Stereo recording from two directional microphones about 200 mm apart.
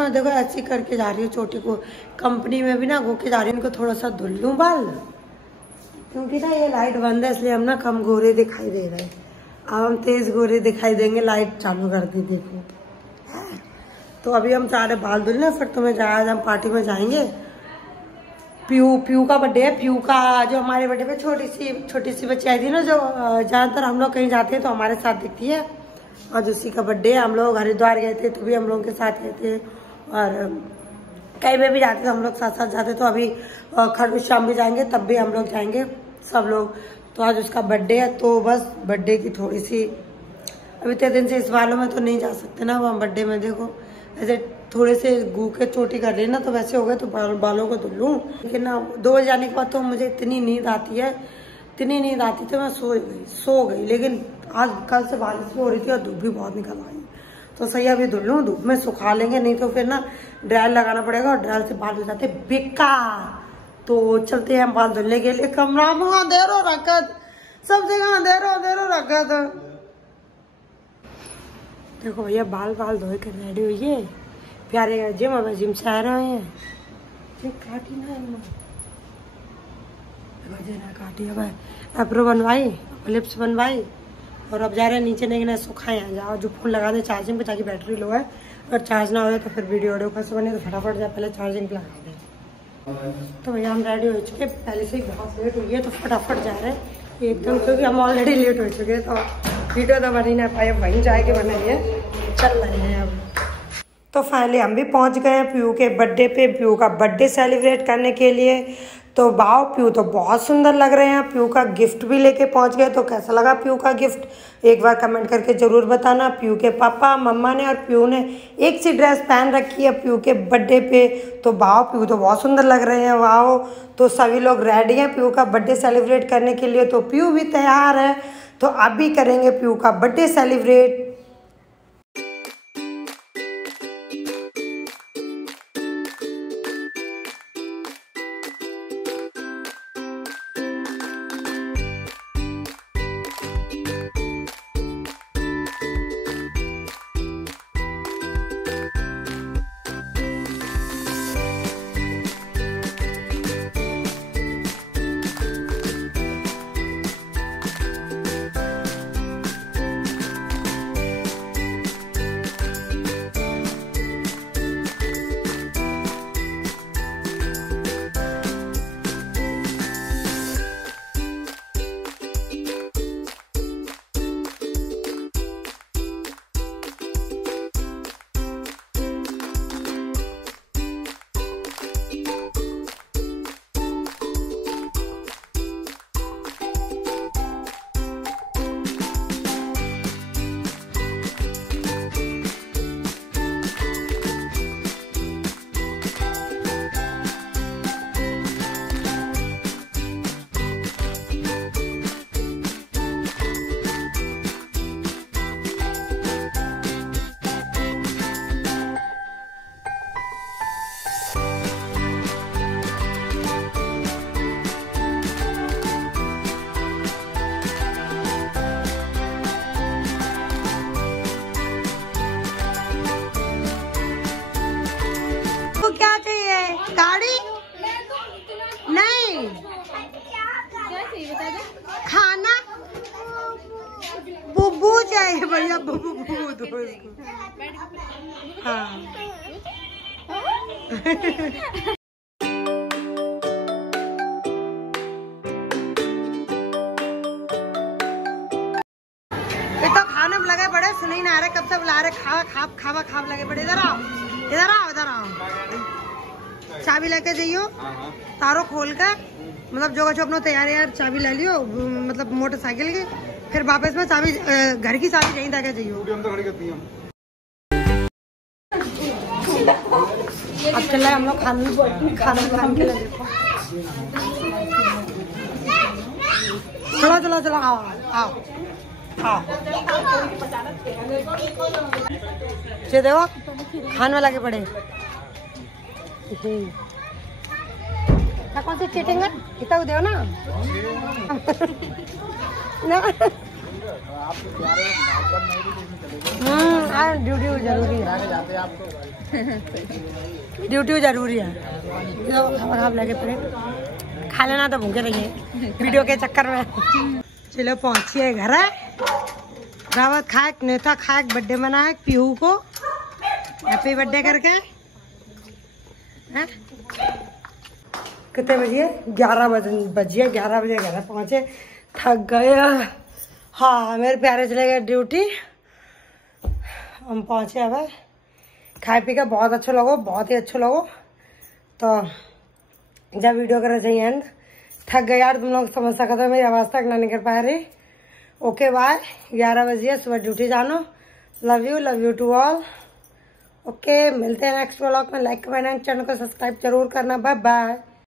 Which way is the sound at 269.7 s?
35° left (ahead or behind).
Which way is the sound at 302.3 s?
20° right (ahead or behind).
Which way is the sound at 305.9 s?
5° left (ahead or behind).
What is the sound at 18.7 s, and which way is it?
Speech, 10° left (ahead or behind).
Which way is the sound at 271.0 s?
5° left (ahead or behind).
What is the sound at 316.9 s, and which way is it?
Dog, 5° left (ahead or behind).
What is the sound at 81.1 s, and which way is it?
A woman's voice, 10° left (ahead or behind).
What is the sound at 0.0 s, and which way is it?
A woman's voice, centre (ahead or behind).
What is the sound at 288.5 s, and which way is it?
A woman's voice, 10° left (ahead or behind).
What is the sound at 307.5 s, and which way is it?
A woman's voice, 15° left (ahead or behind).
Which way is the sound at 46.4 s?
Centre (ahead or behind).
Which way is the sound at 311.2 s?
5° left (ahead or behind).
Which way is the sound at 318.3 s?
10° left (ahead or behind).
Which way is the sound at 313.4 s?
Centre (ahead or behind).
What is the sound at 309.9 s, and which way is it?
A woman's voice, 15° left (ahead or behind).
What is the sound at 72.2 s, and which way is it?
Speech, 5° left (ahead or behind).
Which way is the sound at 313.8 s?
20° left (ahead or behind).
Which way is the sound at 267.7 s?
Centre (ahead or behind).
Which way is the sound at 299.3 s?
50° left (ahead or behind).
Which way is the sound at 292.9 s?
5° left (ahead or behind).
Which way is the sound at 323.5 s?
5° left (ahead or behind).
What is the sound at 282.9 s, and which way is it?
Speech, centre (ahead or behind).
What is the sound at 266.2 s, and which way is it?
A woman's voice, centre (ahead or behind).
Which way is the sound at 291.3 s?
5° left (ahead or behind).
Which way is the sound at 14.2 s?
10° left (ahead or behind).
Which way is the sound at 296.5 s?
5° left (ahead or behind).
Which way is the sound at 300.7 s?
5° left (ahead or behind).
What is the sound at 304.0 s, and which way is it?
Speech, 5° left (ahead or behind).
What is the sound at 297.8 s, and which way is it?
Speech, 25° left (ahead or behind).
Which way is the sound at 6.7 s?
10° left (ahead or behind).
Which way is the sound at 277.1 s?
10° right (ahead or behind).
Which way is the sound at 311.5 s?
20° left (ahead or behind).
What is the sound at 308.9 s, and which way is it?
Dog, centre (ahead or behind).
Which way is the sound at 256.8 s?
15° left (ahead or behind).